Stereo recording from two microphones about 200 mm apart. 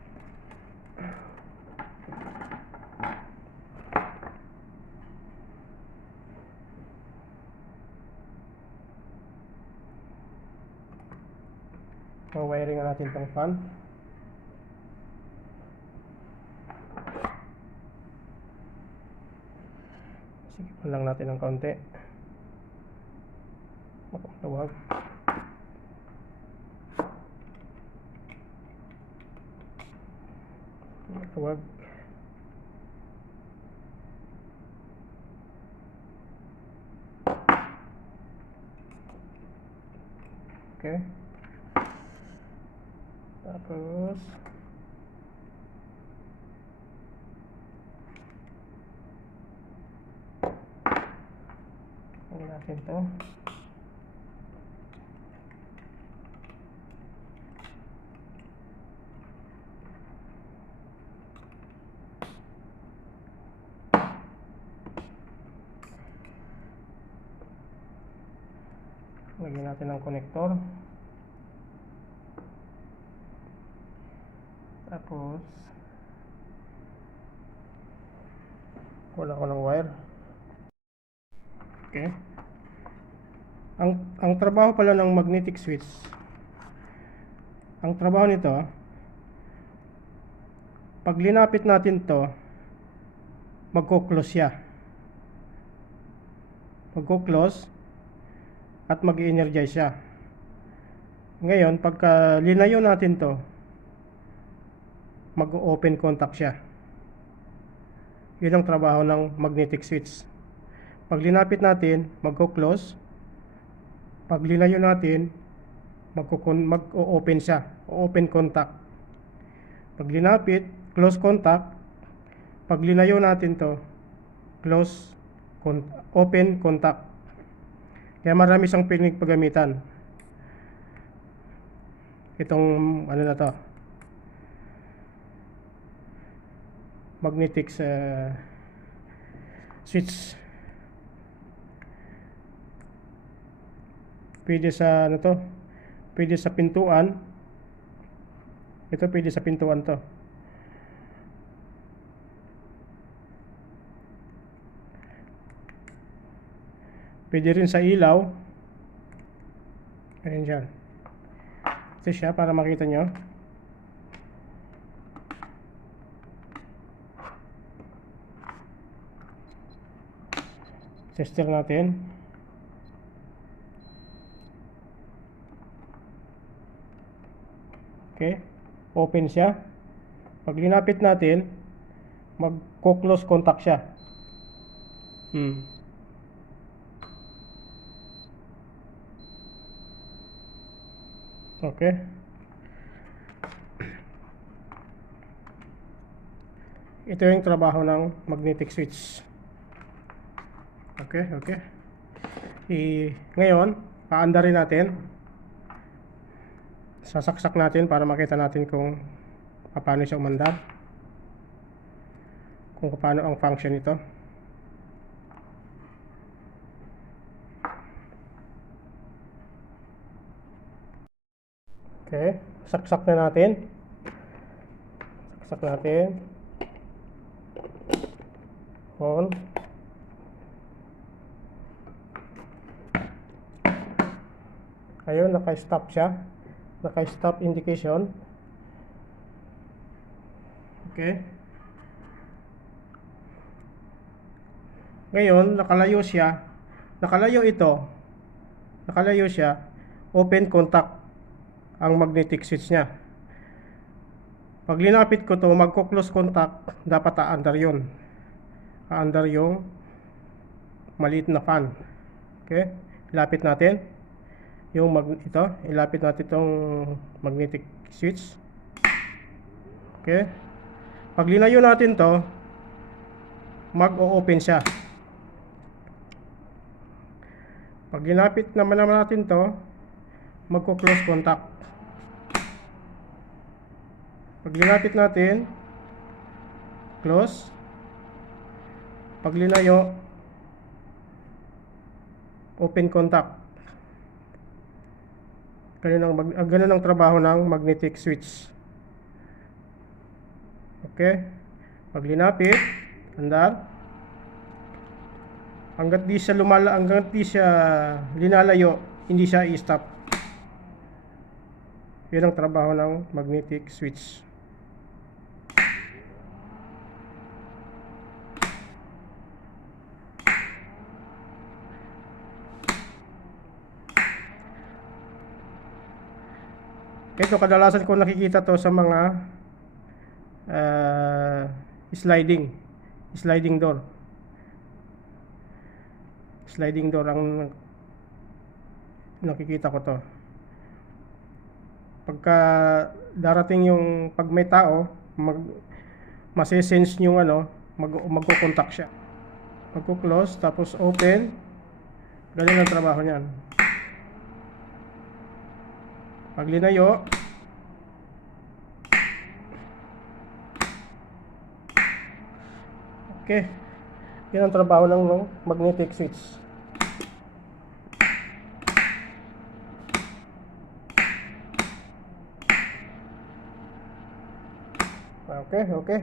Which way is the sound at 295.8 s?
65° right (ahead or behind).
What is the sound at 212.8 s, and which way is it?
Speech, 55° right (ahead or behind).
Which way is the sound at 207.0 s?
55° right (ahead or behind).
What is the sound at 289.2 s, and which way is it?
A man's voice, 65° right (ahead or behind).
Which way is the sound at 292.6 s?
65° right (ahead or behind).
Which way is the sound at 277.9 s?
65° right (ahead or behind).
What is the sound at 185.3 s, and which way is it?
A man's voice, 30° right (ahead or behind).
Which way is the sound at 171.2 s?
40° right (ahead or behind).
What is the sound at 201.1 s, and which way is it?
Speech, 65° right (ahead or behind).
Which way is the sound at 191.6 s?
45° right (ahead or behind).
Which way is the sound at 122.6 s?
55° right (ahead or behind).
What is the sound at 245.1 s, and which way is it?
Speech, 60° right (ahead or behind).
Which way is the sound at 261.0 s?
65° right (ahead or behind).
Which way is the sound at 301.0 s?
65° right (ahead or behind).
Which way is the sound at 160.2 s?
50° right (ahead or behind).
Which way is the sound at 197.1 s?
55° right (ahead or behind).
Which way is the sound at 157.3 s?
50° right (ahead or behind).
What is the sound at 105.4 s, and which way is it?
Speech, 55° right (ahead or behind).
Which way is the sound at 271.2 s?
65° right (ahead or behind).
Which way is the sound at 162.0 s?
55° right (ahead or behind).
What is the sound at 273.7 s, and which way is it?
A man's voice, 65° right (ahead or behind).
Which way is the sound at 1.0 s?
55° right (ahead or behind).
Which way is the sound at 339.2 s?
65° right (ahead or behind).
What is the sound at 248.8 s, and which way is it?
Speech, 60° right (ahead or behind).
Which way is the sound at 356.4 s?
65° right (ahead or behind).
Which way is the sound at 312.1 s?
60° right (ahead or behind).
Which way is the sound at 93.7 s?
50° right (ahead or behind).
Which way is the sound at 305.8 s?
65° right (ahead or behind).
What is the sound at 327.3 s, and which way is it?
A man's voice, 65° right (ahead or behind).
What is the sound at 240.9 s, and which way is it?
Speech, 50° right (ahead or behind).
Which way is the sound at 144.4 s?
50° right (ahead or behind).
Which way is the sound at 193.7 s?
55° right (ahead or behind).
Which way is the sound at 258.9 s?
60° right (ahead or behind).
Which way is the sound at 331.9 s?
65° right (ahead or behind).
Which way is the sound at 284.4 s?
65° right (ahead or behind).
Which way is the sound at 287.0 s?
65° right (ahead or behind).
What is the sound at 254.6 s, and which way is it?
Speech, 60° right (ahead or behind).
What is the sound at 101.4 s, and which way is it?
A man's voice, 50° right (ahead or behind).